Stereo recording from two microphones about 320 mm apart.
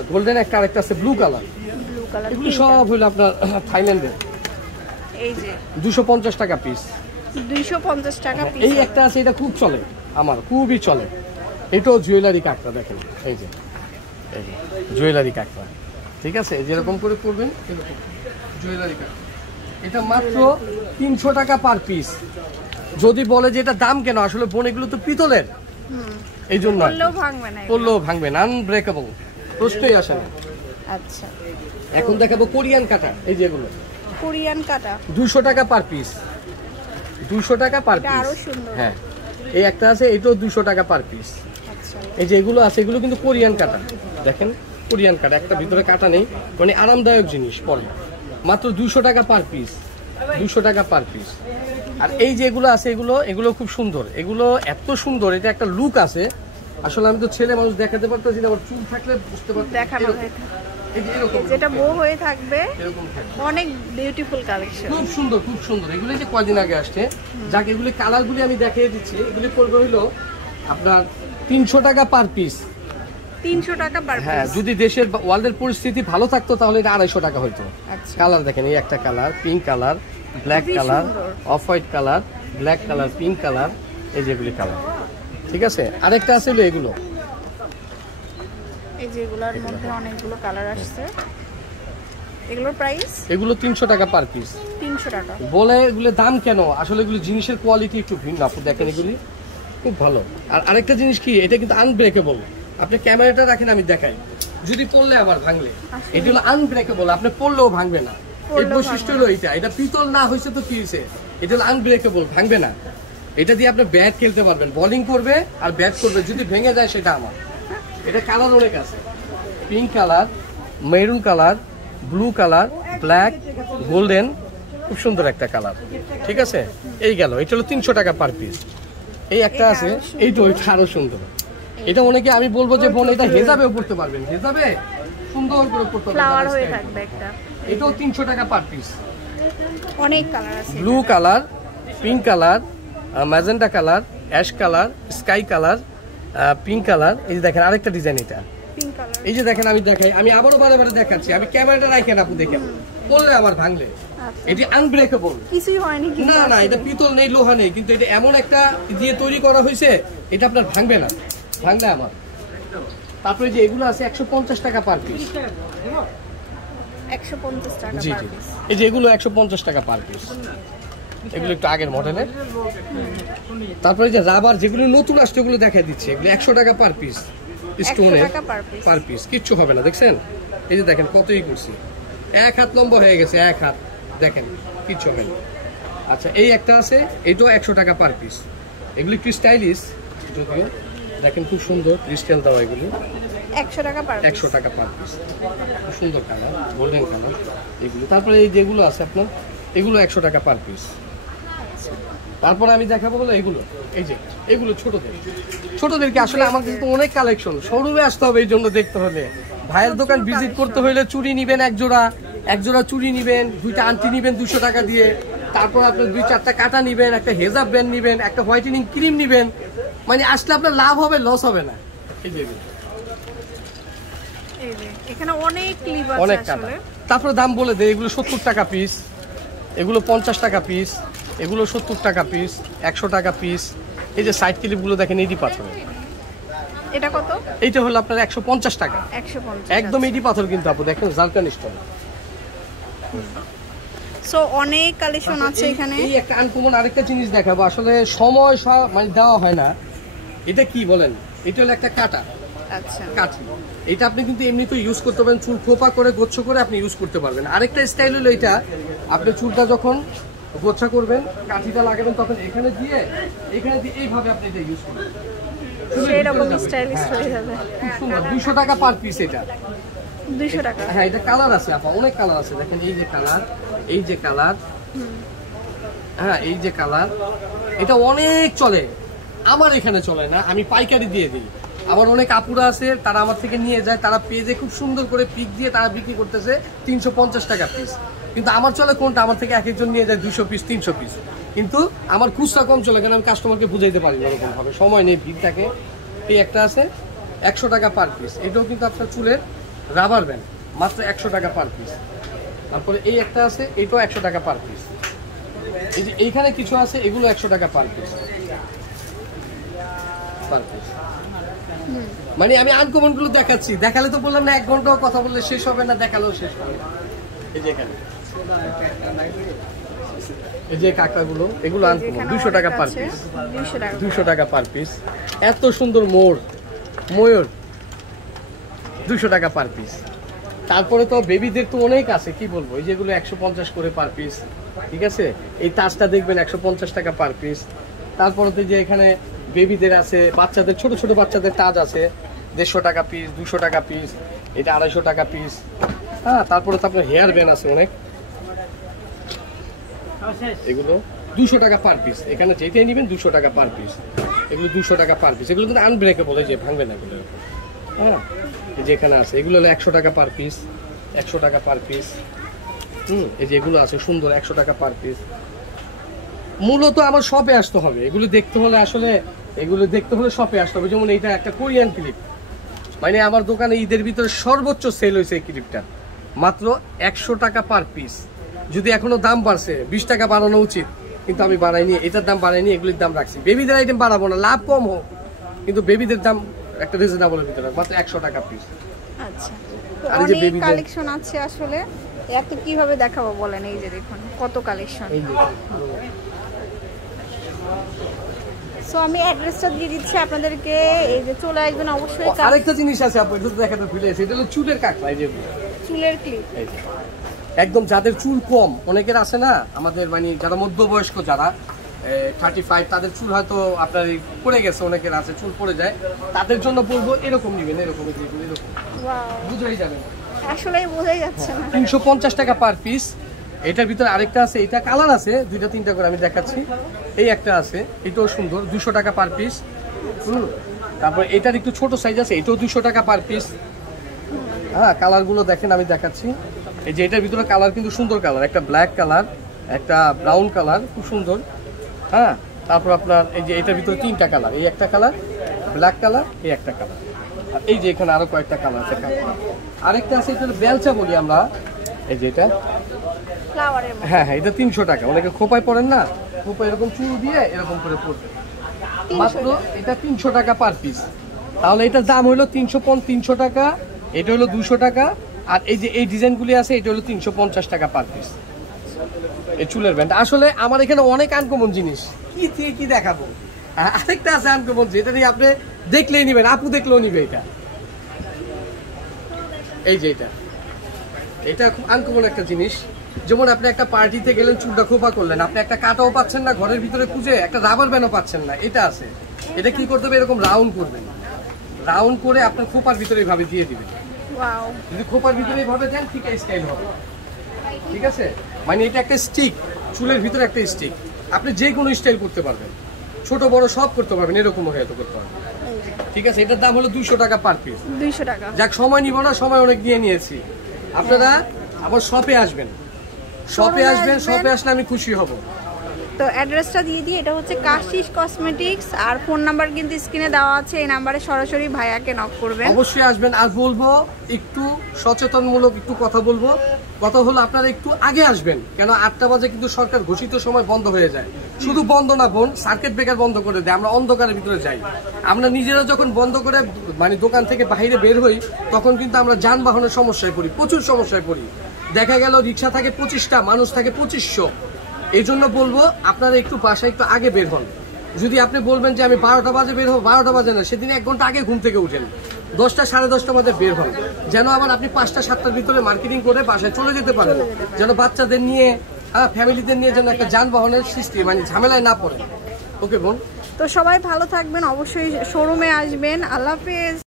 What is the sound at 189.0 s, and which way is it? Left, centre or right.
Speech, left.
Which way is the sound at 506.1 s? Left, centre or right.
Left.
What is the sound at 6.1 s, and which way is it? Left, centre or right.
Speech, centre.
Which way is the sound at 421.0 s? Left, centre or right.
Centre.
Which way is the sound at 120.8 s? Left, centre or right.
Centre.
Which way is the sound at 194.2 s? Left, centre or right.
Left.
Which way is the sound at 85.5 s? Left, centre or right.
Centre.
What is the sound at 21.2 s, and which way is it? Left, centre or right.
A man's voice, centre.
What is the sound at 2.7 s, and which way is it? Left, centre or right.
A man's voice, centre.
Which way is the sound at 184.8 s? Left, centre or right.
Left.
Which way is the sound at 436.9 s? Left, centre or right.
Centre.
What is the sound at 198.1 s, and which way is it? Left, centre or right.
Speech, left.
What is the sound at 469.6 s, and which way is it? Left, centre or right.
Speech, left.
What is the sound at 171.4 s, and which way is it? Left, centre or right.
Speech, centre.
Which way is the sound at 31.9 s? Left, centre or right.
Left.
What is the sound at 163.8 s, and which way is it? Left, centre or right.
Speech, centre.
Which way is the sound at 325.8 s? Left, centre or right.
Left.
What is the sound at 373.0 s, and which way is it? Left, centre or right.
Speech, left.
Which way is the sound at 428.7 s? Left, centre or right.
Centre.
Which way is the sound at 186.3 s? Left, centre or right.
Left.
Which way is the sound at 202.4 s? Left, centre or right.
Left.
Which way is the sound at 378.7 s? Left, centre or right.
Centre.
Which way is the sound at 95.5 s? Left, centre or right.
Centre.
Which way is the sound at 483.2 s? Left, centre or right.
Centre.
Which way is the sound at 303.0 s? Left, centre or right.
Centre.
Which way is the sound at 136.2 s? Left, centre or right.
Centre.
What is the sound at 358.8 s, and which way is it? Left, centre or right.
Speech, left.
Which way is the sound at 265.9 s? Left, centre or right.
Centre.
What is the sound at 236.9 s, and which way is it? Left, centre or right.
Speech, centre.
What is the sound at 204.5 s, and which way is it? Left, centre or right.
Speech, left.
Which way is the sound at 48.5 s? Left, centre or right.
Centre.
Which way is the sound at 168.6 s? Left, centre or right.
Centre.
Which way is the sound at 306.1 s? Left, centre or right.
Centre.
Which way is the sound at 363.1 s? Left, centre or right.
Left.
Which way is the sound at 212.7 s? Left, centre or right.
Centre.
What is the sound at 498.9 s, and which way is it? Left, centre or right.
A man's voice, centre.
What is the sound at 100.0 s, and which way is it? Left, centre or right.
A man's voice, left.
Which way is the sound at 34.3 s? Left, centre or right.
Centre.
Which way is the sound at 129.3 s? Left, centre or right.
Centre.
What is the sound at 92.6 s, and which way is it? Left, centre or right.
Speech, centre.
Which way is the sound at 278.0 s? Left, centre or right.
Centre.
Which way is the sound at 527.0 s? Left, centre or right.
Centre.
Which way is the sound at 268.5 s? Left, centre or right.
Centre.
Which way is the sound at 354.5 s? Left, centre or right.
Left.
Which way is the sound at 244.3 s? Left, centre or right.
Centre.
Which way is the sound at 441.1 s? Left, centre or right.
Left.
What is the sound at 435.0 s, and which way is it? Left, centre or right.
A man's voice, centre.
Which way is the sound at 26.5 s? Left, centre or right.
Centre.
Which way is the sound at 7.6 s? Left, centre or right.
Centre.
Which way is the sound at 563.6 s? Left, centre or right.
Centre.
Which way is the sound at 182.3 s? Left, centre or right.
Left.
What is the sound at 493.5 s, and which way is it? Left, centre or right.
A man's voice, centre.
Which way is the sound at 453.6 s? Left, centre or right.
Centre.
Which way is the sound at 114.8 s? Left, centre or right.
Centre.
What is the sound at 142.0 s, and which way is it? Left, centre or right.
Speech, centre.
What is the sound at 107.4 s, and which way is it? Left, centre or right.
A man's voice, centre.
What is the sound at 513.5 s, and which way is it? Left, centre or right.
A man's voice, centre.